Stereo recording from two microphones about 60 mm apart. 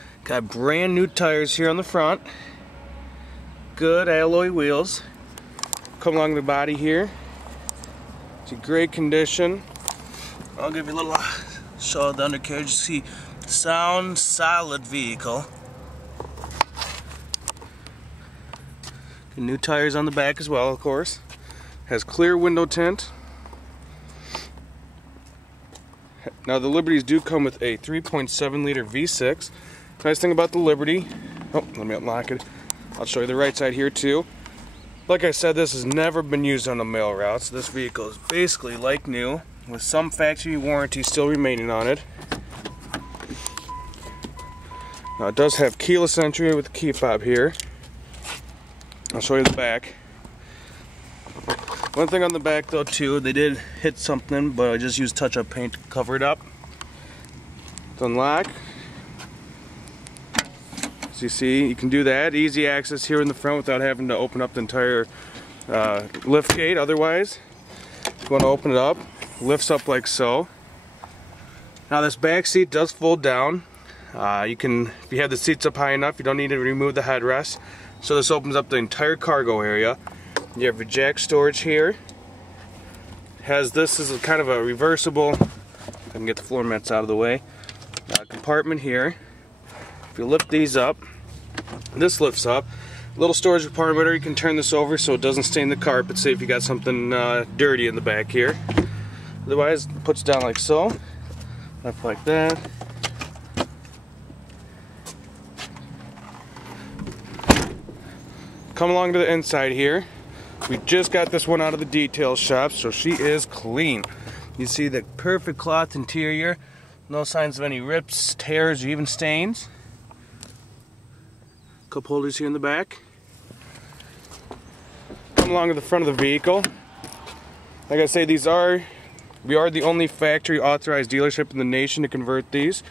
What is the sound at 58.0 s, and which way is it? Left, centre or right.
Speech, centre.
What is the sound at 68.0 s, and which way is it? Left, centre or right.
Speech, centre.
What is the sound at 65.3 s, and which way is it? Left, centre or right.
Speech, centre.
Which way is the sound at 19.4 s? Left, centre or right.
Centre.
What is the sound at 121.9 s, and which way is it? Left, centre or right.
Speech, centre.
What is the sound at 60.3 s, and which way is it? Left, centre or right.
Vehicle, centre.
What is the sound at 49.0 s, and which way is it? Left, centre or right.
Speech, centre.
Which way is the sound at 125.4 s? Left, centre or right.
Left.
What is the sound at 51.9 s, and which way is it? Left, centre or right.
Speech, centre.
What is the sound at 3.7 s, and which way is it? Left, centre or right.
Speech, centre.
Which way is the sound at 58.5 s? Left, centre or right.
Centre.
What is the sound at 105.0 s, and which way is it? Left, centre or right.
Vehicle, centre.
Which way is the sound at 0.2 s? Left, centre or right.
Centre.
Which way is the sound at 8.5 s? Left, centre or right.
Centre.